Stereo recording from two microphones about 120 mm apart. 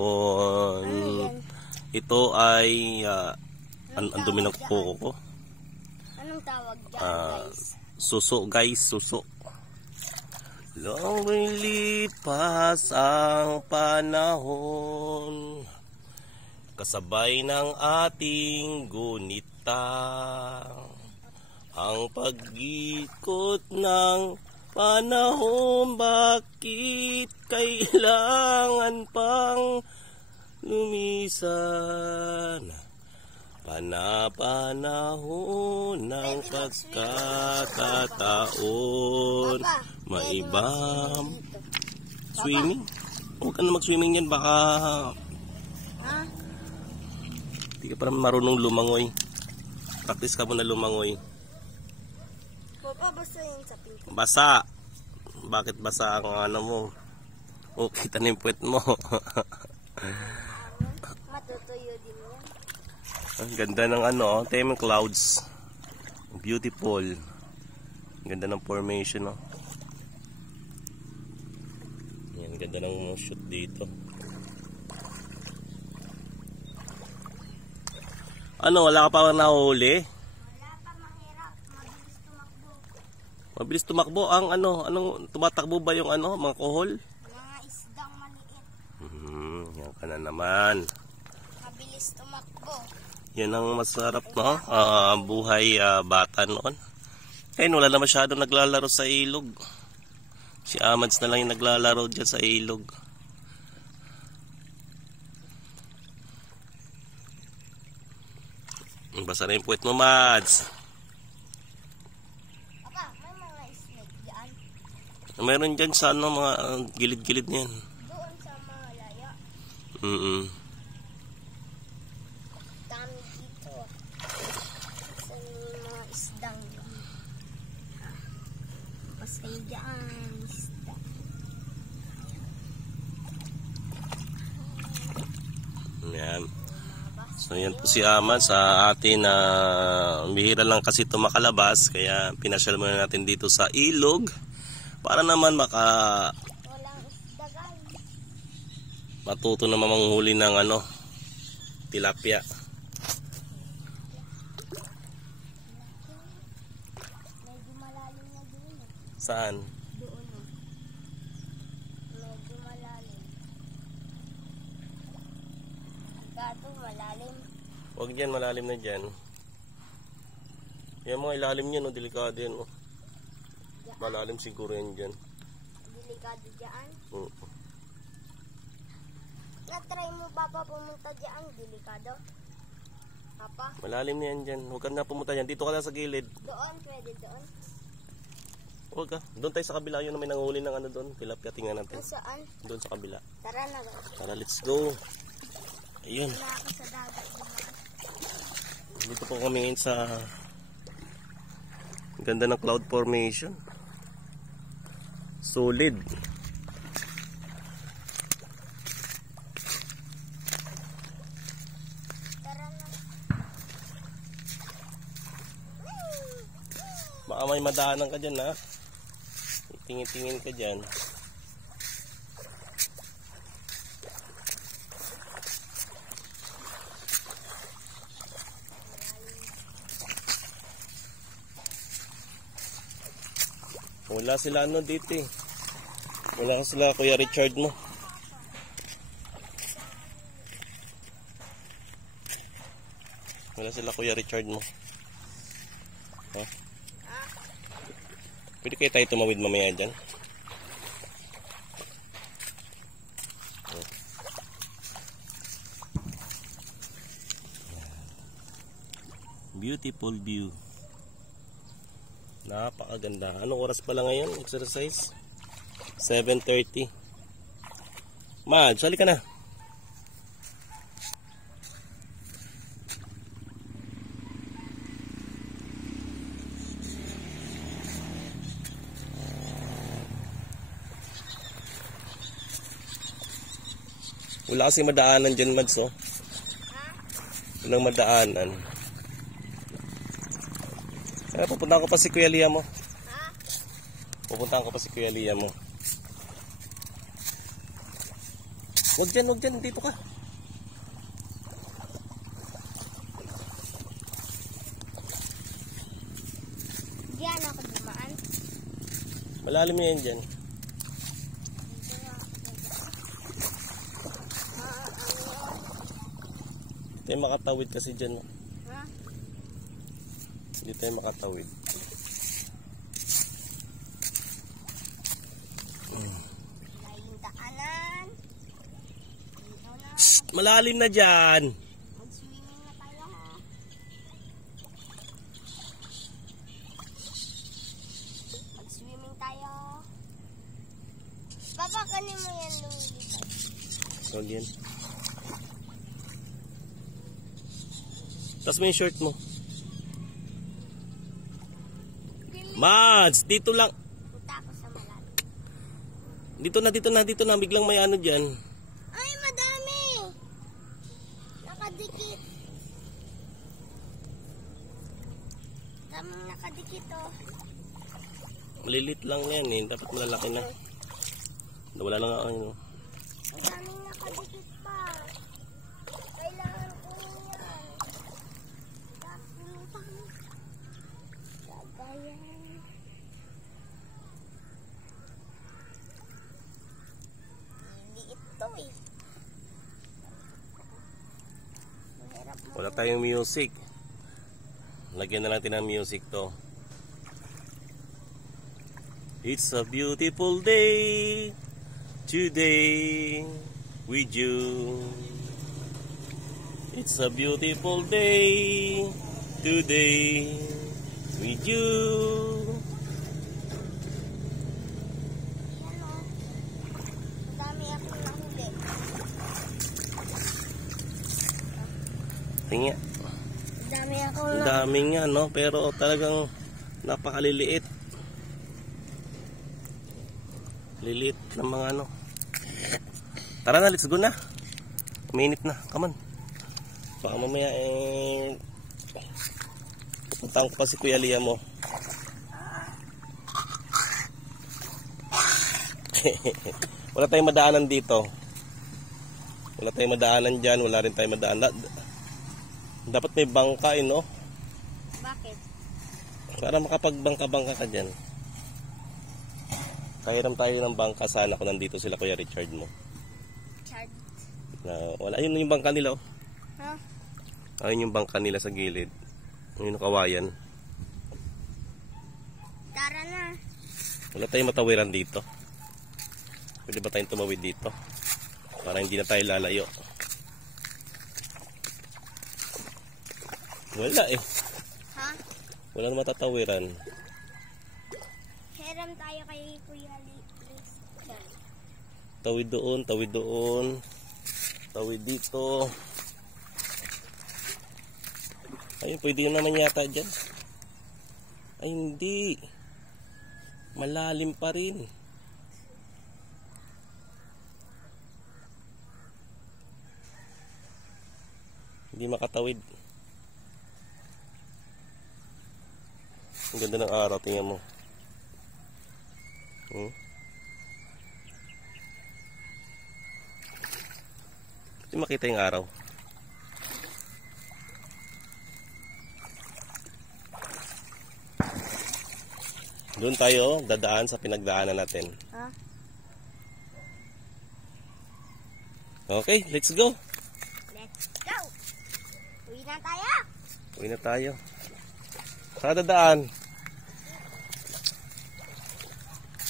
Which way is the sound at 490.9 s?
45° right (ahead or behind).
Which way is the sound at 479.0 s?
35° left (ahead or behind).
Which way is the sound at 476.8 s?
40° left (ahead or behind).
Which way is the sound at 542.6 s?
20° right (ahead or behind).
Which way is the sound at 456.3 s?
85° left.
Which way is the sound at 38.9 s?
55° left (ahead or behind).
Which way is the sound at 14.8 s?
30° left (ahead or behind).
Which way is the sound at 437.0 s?
90° left.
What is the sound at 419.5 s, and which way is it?
Boat, 35° right (ahead or behind).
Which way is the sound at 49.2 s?
50° right (ahead or behind).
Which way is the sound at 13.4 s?
15° left (ahead or behind).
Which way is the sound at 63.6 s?
5° left (ahead or behind).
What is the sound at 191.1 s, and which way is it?
Speech, 35° left (ahead or behind).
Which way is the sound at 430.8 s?
45° left (ahead or behind).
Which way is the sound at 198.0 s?
45° right (ahead or behind).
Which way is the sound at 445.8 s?
50° left (ahead or behind).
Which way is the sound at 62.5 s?
55° right (ahead or behind).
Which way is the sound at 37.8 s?
45° left (ahead or behind).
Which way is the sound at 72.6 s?
90° left.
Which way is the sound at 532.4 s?
50° right (ahead or behind).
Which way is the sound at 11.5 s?
Centre (ahead or behind).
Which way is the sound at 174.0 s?
30° left (ahead or behind).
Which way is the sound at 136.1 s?
20° left (ahead or behind).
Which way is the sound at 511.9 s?
60° left (ahead or behind).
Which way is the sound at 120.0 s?
30° left (ahead or behind).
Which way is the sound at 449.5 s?
70° left (ahead or behind).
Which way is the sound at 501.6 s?
55° left (ahead or behind).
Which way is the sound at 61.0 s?
20° left (ahead or behind).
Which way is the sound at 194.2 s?
40° left (ahead or behind).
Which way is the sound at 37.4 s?
40° left (ahead or behind).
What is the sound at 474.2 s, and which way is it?
Speech, 45° left (ahead or behind).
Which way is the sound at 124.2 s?
Centre (ahead or behind).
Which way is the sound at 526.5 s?
45° right (ahead or behind).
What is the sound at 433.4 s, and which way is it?
Speech, 20° left (ahead or behind).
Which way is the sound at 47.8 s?
30° left (ahead or behind).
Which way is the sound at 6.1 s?
65° left (ahead or behind).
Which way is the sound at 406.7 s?
45° left (ahead or behind).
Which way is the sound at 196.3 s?
55° right (ahead or behind).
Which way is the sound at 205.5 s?
25° left (ahead or behind).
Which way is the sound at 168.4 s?
45° left (ahead or behind).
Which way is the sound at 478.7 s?
50° left (ahead or behind).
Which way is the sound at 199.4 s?
50° left (ahead or behind).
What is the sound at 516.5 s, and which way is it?
Speech, 35° left (ahead or behind).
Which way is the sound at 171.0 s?
30° left (ahead or behind).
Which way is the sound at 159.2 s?
30° left (ahead or behind).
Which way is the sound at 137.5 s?
20° left (ahead or behind).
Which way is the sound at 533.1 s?
85° left.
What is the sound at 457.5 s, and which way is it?
A man's voice, 40° left (ahead or behind).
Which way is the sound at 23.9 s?
55° left (ahead or behind).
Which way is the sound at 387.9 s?
15° left (ahead or behind).